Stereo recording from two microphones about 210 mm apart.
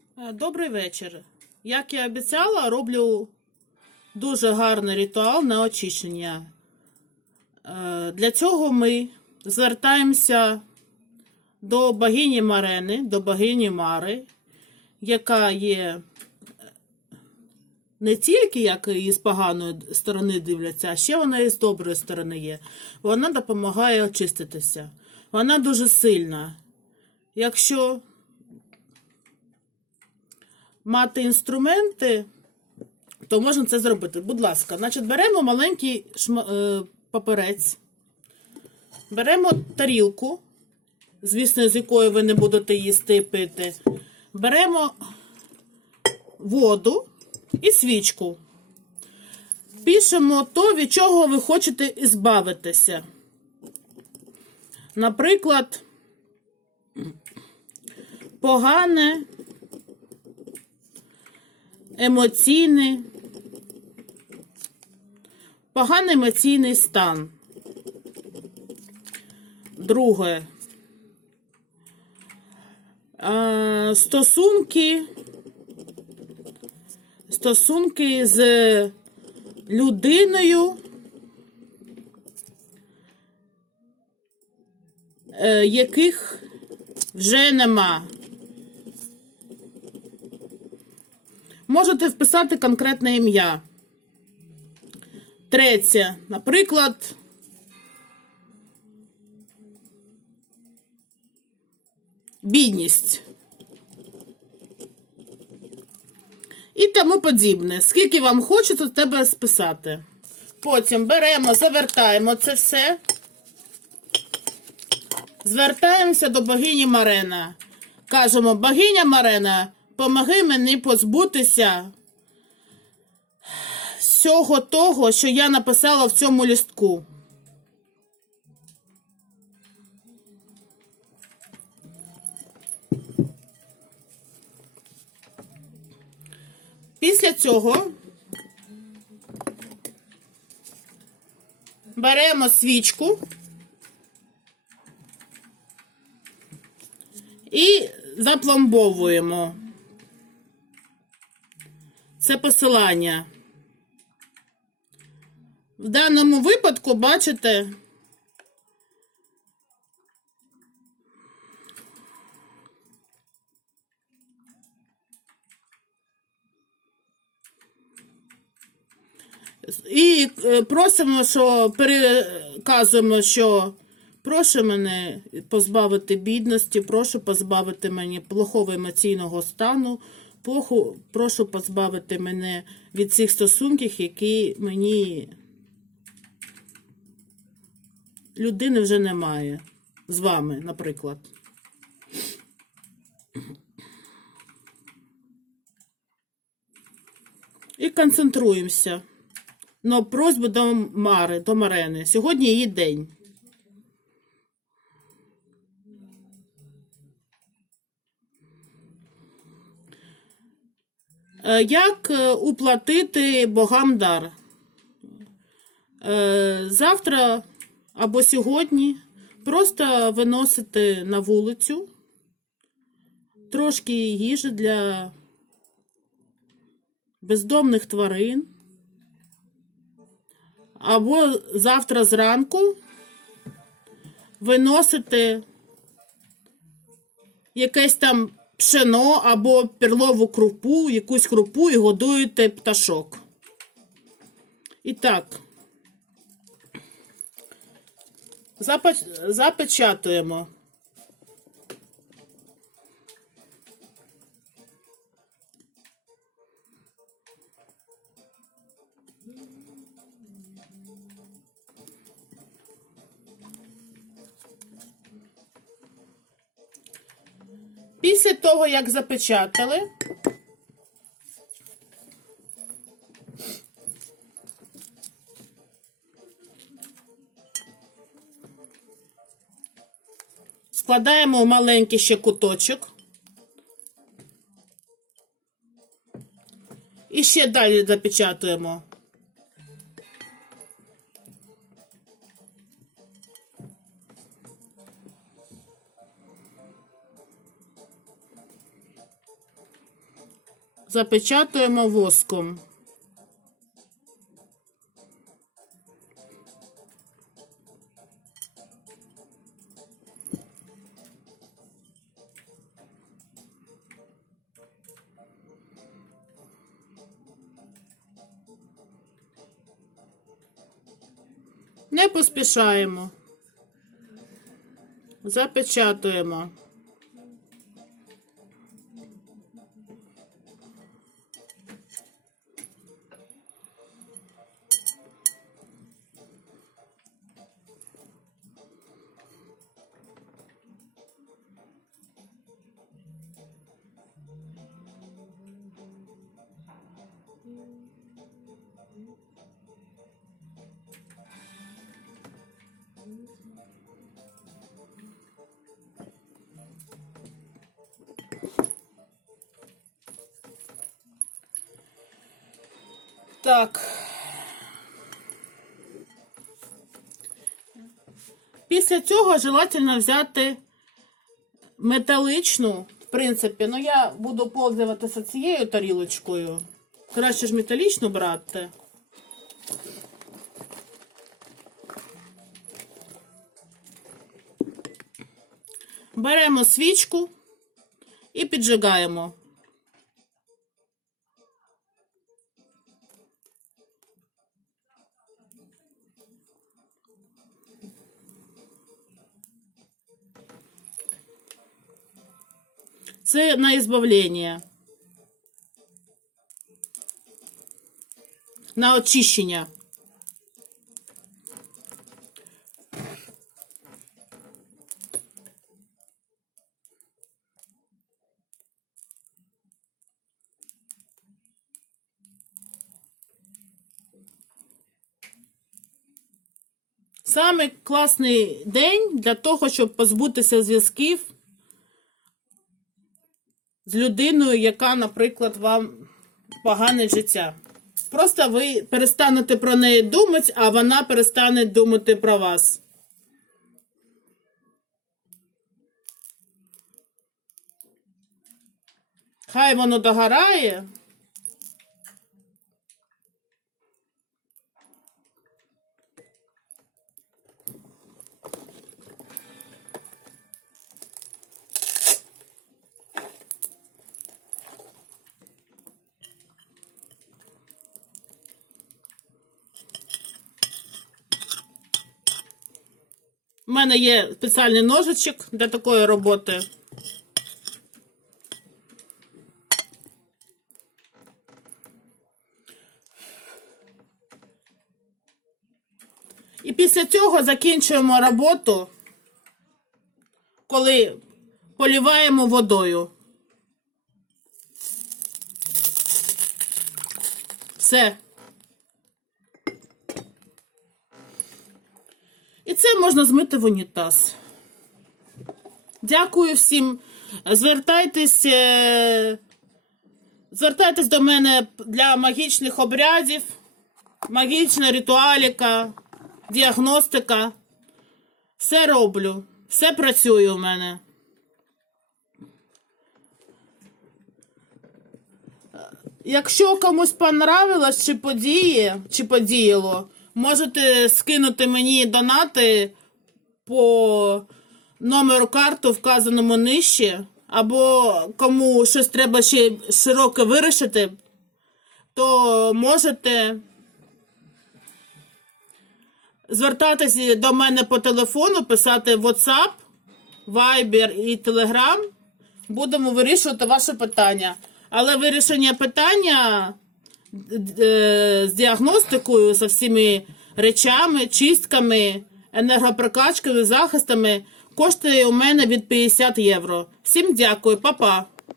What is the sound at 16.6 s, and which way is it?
Burping, 30° right (ahead or behind).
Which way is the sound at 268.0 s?
35° right (ahead or behind).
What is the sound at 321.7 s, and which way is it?
Speech, 45° right (ahead or behind).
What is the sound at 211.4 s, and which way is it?
Speech, 30° right (ahead or behind).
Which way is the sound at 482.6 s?
40° right (ahead or behind).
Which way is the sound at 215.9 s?
30° right (ahead or behind).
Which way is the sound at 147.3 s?
30° right (ahead or behind).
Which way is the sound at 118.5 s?
30° right (ahead or behind).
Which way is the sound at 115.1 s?
35° right (ahead or behind).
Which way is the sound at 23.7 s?
30° right (ahead or behind).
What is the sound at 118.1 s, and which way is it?
A woman's voice, 30° right (ahead or behind).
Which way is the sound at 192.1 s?
35° right (ahead or behind).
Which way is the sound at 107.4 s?
25° right (ahead or behind).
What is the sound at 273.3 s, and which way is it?
Dog, 40° right (ahead or behind).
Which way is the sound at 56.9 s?
30° right (ahead or behind).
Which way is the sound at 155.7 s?
30° right (ahead or behind).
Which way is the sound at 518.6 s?
35° right (ahead or behind).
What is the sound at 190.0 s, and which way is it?
Speech, 30° right (ahead or behind).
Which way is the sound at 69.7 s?
30° right (ahead or behind).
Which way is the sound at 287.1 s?
40° right (ahead or behind).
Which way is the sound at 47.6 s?
30° right (ahead or behind).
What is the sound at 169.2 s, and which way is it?
Speech, 30° right (ahead or behind).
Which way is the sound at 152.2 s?
35° right (ahead or behind).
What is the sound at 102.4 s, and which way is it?
A woman's voice, 25° right (ahead or behind).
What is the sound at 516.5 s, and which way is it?
Speech, 35° right (ahead or behind).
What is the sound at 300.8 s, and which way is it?
Speech, 35° right (ahead or behind).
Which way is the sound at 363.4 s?
45° right (ahead or behind).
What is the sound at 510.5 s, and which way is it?
Speech, 35° right (ahead or behind).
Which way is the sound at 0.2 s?
30° right (ahead or behind).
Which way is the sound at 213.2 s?
30° right (ahead or behind).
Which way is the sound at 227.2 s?
30° right (ahead or behind).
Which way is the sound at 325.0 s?
45° right (ahead or behind).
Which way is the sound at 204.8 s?
35° right (ahead or behind).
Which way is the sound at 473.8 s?
30° right (ahead or behind).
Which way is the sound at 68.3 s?
30° right (ahead or behind).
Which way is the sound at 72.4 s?
25° right (ahead or behind).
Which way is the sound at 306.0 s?
40° right (ahead or behind).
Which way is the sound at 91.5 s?
25° right (ahead or behind).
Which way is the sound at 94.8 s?
25° right (ahead or behind).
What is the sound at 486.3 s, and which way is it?
Speech, 30° right (ahead or behind).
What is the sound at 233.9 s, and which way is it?
Speech, 30° right (ahead or behind).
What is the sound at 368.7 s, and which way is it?
Speech, 30° right (ahead or behind).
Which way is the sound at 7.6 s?
30° right (ahead or behind).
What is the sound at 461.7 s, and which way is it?
Tearing, 30° right (ahead or behind).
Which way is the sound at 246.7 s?
40° right (ahead or behind).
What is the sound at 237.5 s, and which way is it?
Speech, 30° right (ahead or behind).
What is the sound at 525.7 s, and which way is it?
A woman's voice, 40° right (ahead or behind).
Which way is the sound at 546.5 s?
30° right (ahead or behind).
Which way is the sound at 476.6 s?
20° right (ahead or behind).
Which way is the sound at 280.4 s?
35° right (ahead or behind).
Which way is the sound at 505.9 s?
25° right (ahead or behind).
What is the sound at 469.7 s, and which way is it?
Cutlery, 20° right (ahead or behind).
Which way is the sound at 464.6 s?
30° right (ahead or behind).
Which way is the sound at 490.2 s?
40° right (ahead or behind).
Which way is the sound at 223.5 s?
30° right (ahead or behind).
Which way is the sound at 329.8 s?
40° right (ahead or behind).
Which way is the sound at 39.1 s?
35° right (ahead or behind).